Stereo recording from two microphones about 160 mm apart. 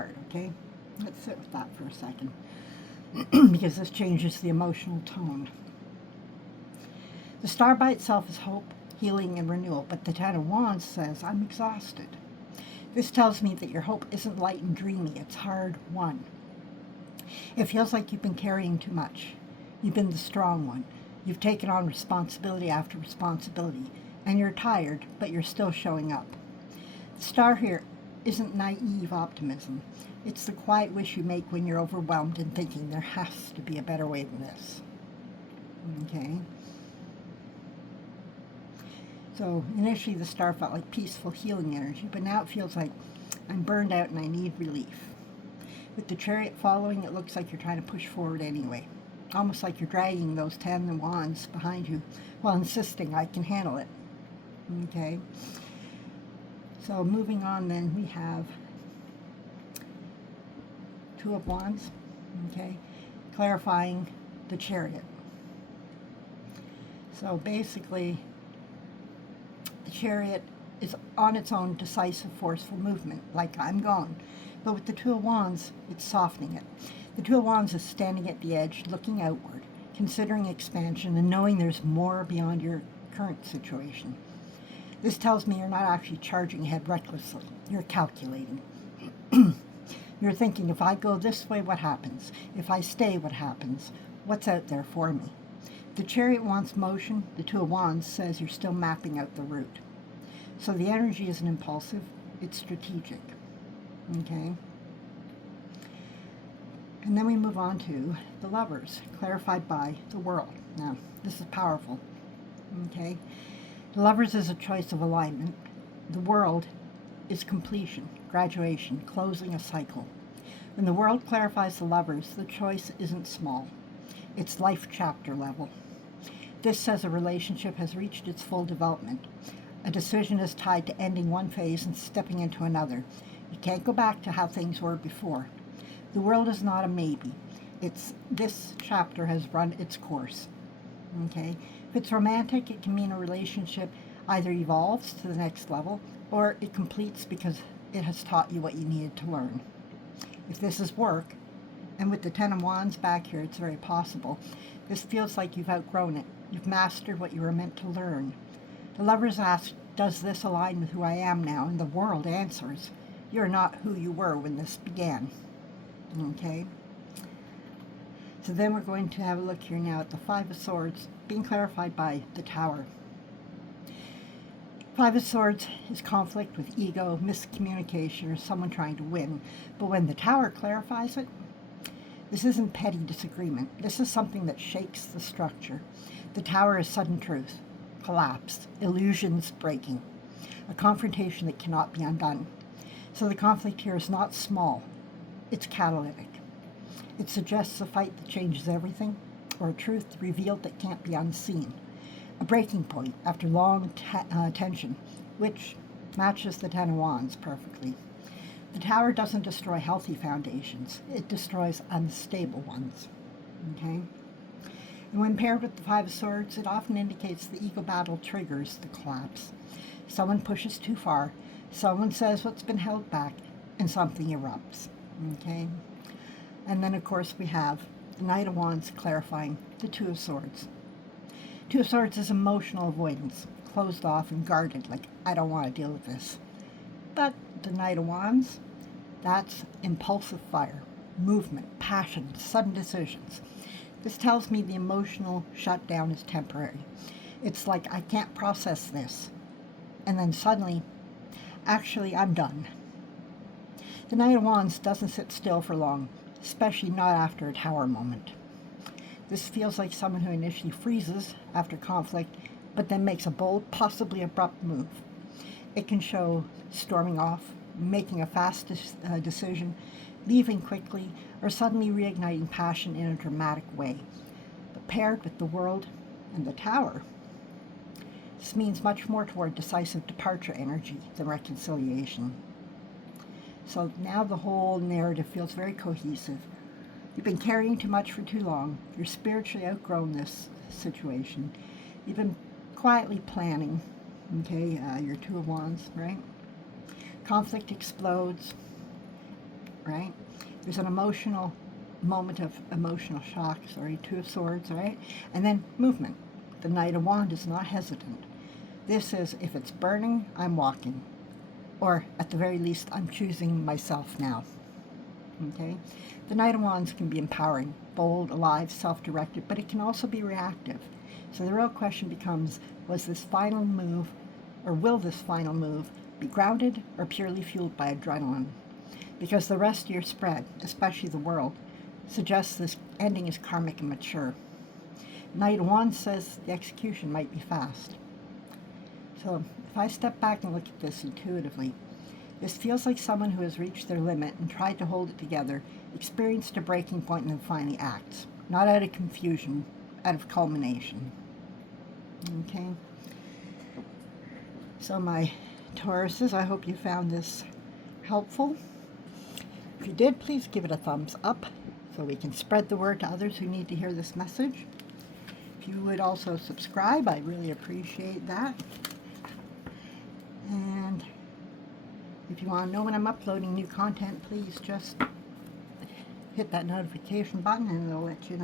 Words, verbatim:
Okay, let's sit with that for a second because this changes the emotional tone. The star by itself is hope, healing, and renewal, but the Ten of Wands says, I'm exhausted. This tells me that your hope isn't light and dreamy, it's hard won. It feels like you've been carrying too much. You've been the strong one. You've taken on responsibility after responsibility, and you're tired, but you're still showing up. The star here isn't naive optimism. It's the quiet wish you make when you're overwhelmed and thinking there has to be a better way than this. Okay? So initially the star felt like peaceful healing energy, but now it feels like I'm burned out and I need relief. With the Chariot following, it looks like you're trying to push forward anyway. Almost like you're dragging those Ten of Wands behind you while insisting I can handle it. Okay? So moving on then, we have Two of Wands. Okay? Clarifying the Chariot. So basically, the Chariot is on its own decisive, forceful movement, like I'm going. But with the Two of Wands, it's softening it. The Two of Wands is standing at the edge, looking outward, considering expansion, and knowing there's more beyond your current situation. This tells me you're not actually charging ahead recklessly. You're calculating. You're thinking, if I go this way, what happens? If I stay, what happens? What's out there for me? The Chariot wants motion. The Two of Wands says you're still mapping out the route. So the energy isn't impulsive, it's strategic. Okay? And then we move on to the Lovers, clarified by the World. Now, this is powerful. Okay? The Lovers is a choice of alignment. The World is completion, graduation, closing a cycle. When the World clarifies the Lovers, the choice isn't small. It's life chapter level. This says a relationship has reached its full development. A decision is tied to ending one phase and stepping into another. You can't go back to how things were before. The World is not a maybe. It's this chapter has run its course. Okay? If it's romantic, it can mean a relationship either evolves to the next level or it completes because it has taught you what you needed to learn. If this is work, and with the Ten of Wands back here, it's very possible. This feels like you've outgrown it. You've mastered what you were meant to learn. The Lovers ask, does this align with who I am now? And the World answers, you're not who you were when this began. Okay? So then we're going to have a look here now at the Five of Swords, being clarified by the Tower. Five of Swords is conflict with ego, miscommunication, or someone trying to win. But when the Tower clarifies it, this isn't petty disagreement. This is something that shakes the structure. The Tower is sudden truth, collapse, illusions breaking, a confrontation that cannot be undone. So the conflict here is not small, it's catalytic. It suggests a fight that changes everything, or a truth revealed that can't be unseen. A breaking point after long te- uh, tension, which matches the Ten of Wands perfectly. The Tower doesn't destroy healthy foundations. It destroys unstable ones. Okay? And when paired with the Five of Swords, it often indicates the ego battle triggers the collapse. Someone pushes too far, someone says what's been held back, and something erupts. Okay? And then, of course, we have the Knight of Wands clarifying the Two of Swords. Two of Swords is emotional avoidance, closed off and guarded, like, I don't want to deal with this. But the Knight of Wands, that's impulsive fire, movement, passion, sudden decisions. This tells me the emotional shutdown is temporary. It's like, I can't process this. And then suddenly, actually, I'm done. The Knight of Wands doesn't sit still for long, especially not after a Tower moment. This feels like someone who initially freezes after conflict, but then makes a bold, possibly abrupt move. It can show storming off, making a fast de- uh, decision, leaving quickly, or suddenly reigniting passion in a dramatic way. But paired with the World and the Tower, this means much more toward decisive departure energy than reconciliation. So now the whole narrative feels very cohesive. You've been carrying too much for too long. You're spiritually outgrown this situation. You've been quietly planning, okay, uh, your Two of Wands, right? Conflict explodes, right? There's an emotional moment of emotional shock, sorry, Two of Swords, right? And then movement. The Knight of Wands is not hesitant. This is, if it's burning, I'm walking. Or, at the very least, I'm choosing myself now. Okay? The Knight of Wands can be empowering, bold, alive, self-directed, but it can also be reactive. So the real question becomes, was this final move, or will this final move, be grounded or purely fueled by adrenaline? Because the rest of your spread, especially the World, suggests this ending is karmic and mature. Knight of Wands says the execution might be fast. So if I step back and look at this intuitively, this feels like someone who has reached their limit and tried to hold it together, experienced a breaking point and then finally acts. Not out of confusion, out of culmination. Okay? So my Tauruses, I hope you found this helpful. If you did, please give it a thumbs up so we can spread the word to others who need to hear this message. If you would also subscribe, I really appreciate that. And if you want to know when I'm uploading new content, please just hit that notification button and it'll let you know.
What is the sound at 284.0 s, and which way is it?
Speech, 60° left (ahead or behind).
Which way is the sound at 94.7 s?
60° left (ahead or behind).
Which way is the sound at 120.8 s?
60° left (ahead or behind).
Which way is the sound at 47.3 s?
55° left (ahead or behind).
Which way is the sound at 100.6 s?
60° left (ahead or behind).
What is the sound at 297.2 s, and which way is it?
Speech, 60° left (ahead or behind).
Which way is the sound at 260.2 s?
55° left (ahead or behind).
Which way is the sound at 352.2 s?
55° left (ahead or behind).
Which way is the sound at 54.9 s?
55° left (ahead or behind).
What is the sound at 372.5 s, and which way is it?
Speech, 55° left (ahead or behind).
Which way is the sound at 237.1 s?
55° left (ahead or behind).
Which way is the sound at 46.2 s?
55° left (ahead or behind).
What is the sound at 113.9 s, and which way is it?
A woman's voice, 60° left (ahead or behind).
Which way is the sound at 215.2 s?
50° left (ahead or behind).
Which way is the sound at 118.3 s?
55° left (ahead or behind).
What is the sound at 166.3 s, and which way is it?
Speech, 50° left (ahead or behind).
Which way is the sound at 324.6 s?
60° left (ahead or behind).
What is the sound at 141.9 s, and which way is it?
A woman's voice, 60° left (ahead or behind).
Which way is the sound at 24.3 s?
60° left (ahead or behind).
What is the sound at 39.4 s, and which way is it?
A woman's voice, 60° left (ahead or behind).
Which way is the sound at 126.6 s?
55° left (ahead or behind).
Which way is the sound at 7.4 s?
65° left (ahead or behind).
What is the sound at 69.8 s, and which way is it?
Speech, 60° left (ahead or behind).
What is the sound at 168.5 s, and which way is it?
Speech, 50° left (ahead or behind).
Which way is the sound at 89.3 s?
65° left (ahead or behind).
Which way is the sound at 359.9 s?
35° left (ahead or behind).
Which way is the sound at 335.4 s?
55° left (ahead or behind).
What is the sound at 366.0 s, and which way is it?
Speech, 60° left (ahead or behind).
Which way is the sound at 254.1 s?
60° left (ahead or behind).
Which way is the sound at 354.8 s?
50° left (ahead or behind).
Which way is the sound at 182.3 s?
55° left (ahead or behind).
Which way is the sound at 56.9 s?
60° left (ahead or behind).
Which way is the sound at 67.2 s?
60° left (ahead or behind).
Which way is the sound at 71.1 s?
60° left (ahead or behind).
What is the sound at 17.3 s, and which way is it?
Speech, 60° left (ahead or behind).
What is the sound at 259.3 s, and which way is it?
A woman's voice, 55° left (ahead or behind).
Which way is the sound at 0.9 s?
60° left (ahead or behind).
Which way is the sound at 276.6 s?
45° left (ahead or behind).